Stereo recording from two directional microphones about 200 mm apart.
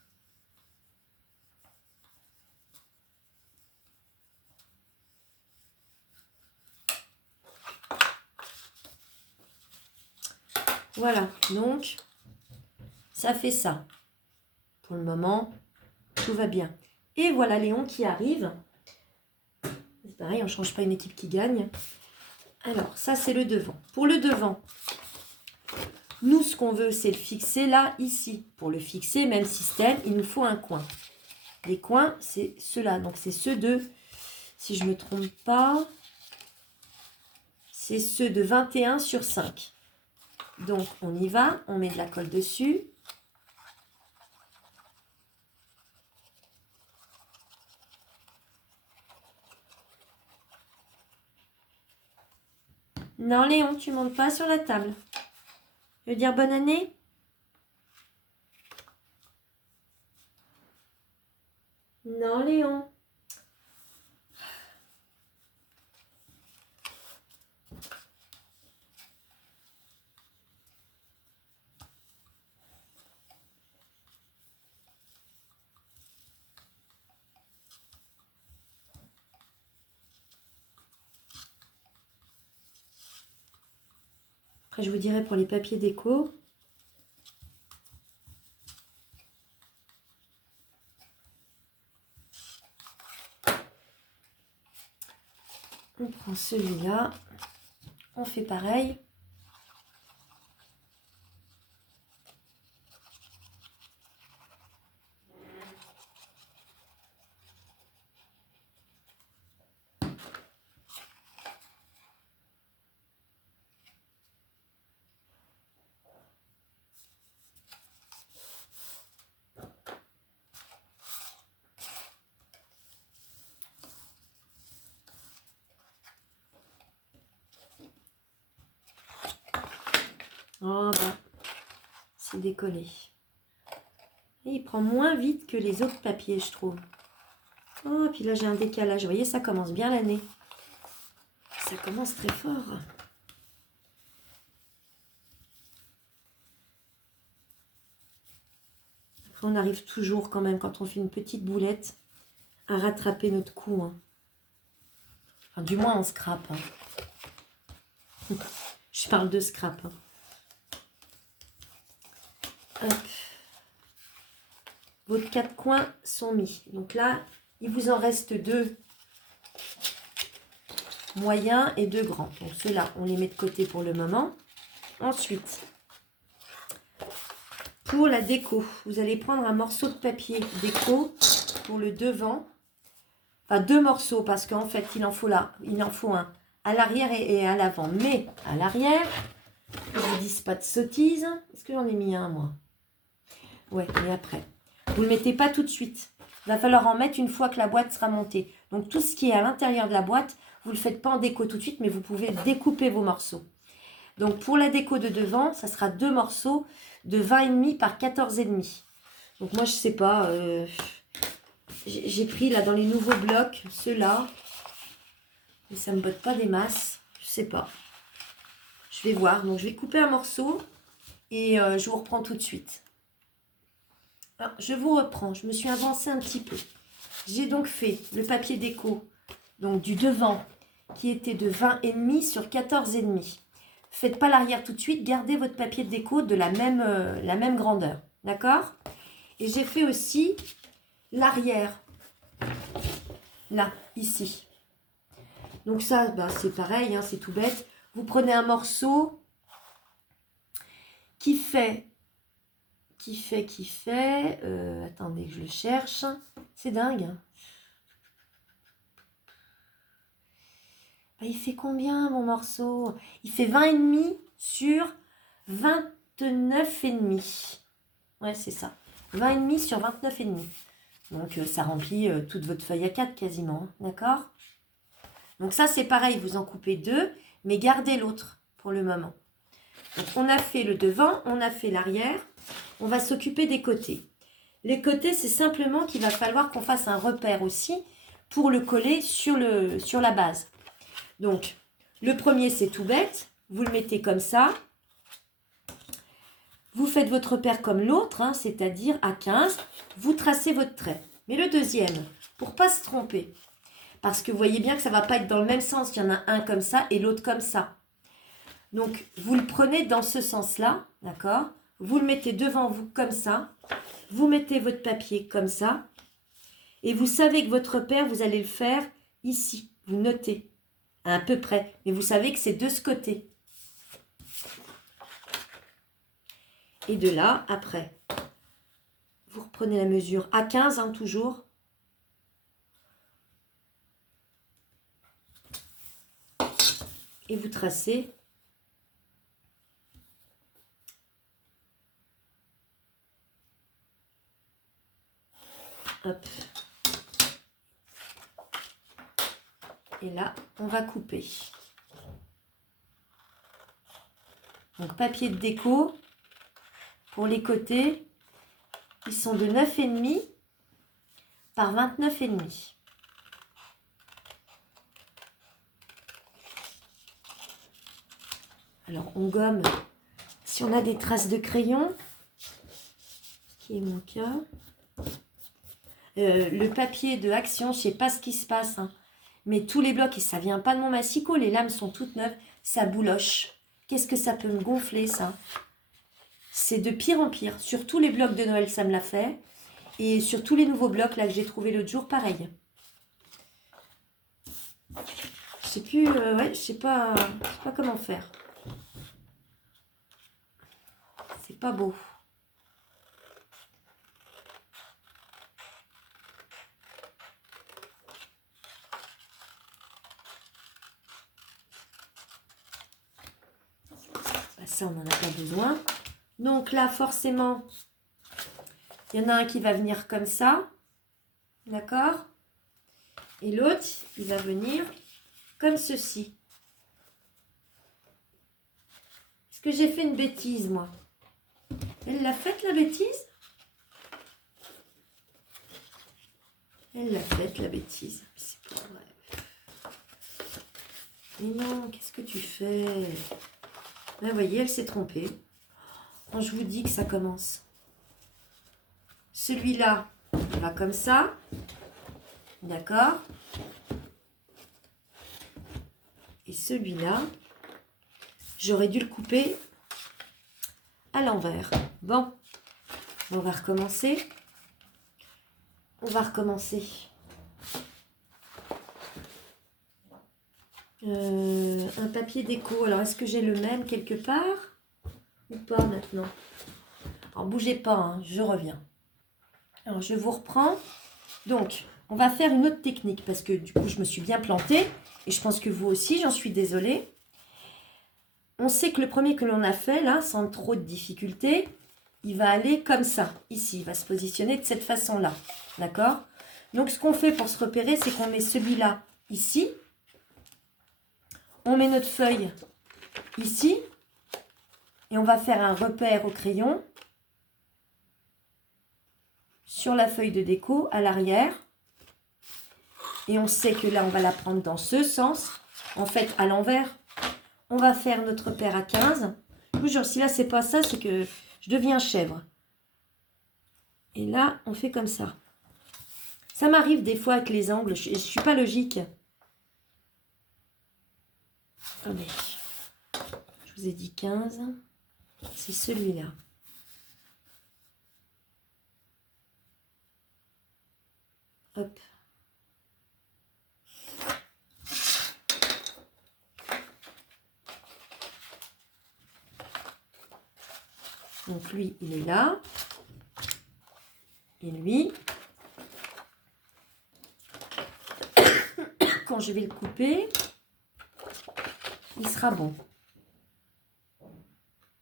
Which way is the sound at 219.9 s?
35° left (ahead or behind).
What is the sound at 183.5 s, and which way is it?
Speech, 35° left (ahead or behind).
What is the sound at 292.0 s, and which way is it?
Speech, 35° left (ahead or behind).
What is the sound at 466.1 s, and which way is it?
A woman's voice, 35° left (ahead or behind).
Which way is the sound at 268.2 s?
35° left (ahead or behind).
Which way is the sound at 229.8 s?
30° left (ahead or behind).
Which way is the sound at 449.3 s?
35° left (ahead or behind).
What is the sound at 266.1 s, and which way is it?
Speech, 35° left (ahead or behind).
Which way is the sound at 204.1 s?
35° left (ahead or behind).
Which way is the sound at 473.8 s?
35° left (ahead or behind).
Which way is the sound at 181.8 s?
35° left (ahead or behind).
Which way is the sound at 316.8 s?
30° left (ahead or behind).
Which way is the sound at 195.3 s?
30° left (ahead or behind).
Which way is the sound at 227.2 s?
35° left (ahead or behind).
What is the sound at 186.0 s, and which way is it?
Speech, 35° left (ahead or behind).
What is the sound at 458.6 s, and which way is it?
A woman's voice, 35° left (ahead or behind).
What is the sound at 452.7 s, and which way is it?
A woman's voice, 40° left (ahead or behind).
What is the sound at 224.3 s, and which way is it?
Speech, 40° left (ahead or behind).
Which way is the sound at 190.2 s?
30° left (ahead or behind).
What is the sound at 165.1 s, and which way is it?
Speech, 35° left (ahead or behind).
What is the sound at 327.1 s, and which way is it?
A woman's voice, 35° left (ahead or behind).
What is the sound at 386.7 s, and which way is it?
Speech, 35° left (ahead or behind).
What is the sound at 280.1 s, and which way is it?
Speech, 40° left (ahead or behind).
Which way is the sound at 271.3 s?
35° left (ahead or behind).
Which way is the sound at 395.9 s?
35° left (ahead or behind).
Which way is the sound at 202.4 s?
30° left (ahead or behind).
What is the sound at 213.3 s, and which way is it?
Speech, 35° left (ahead or behind).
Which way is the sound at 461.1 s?
35° left (ahead or behind).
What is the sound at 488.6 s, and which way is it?
Speech, 35° left (ahead or behind).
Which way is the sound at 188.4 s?
30° left (ahead or behind).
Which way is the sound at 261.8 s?
30° left (ahead or behind).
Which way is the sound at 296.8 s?
30° left (ahead or behind).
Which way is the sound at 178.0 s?
35° left (ahead or behind).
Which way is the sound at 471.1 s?
40° left (ahead or behind).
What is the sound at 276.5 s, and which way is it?
Speech, 40° left (ahead or behind).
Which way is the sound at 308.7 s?
35° left (ahead or behind).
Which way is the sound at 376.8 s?
35° left (ahead or behind).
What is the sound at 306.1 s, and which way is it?
A woman's voice, 40° left (ahead or behind).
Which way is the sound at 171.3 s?
35° left (ahead or behind).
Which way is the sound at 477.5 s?
40° left (ahead or behind).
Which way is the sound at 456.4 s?
35° left (ahead or behind).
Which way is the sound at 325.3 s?
5° right (ahead or behind).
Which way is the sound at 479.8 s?
40° left (ahead or behind).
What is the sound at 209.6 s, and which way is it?
Speech, 35° left (ahead or behind).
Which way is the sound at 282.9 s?
35° left (ahead or behind).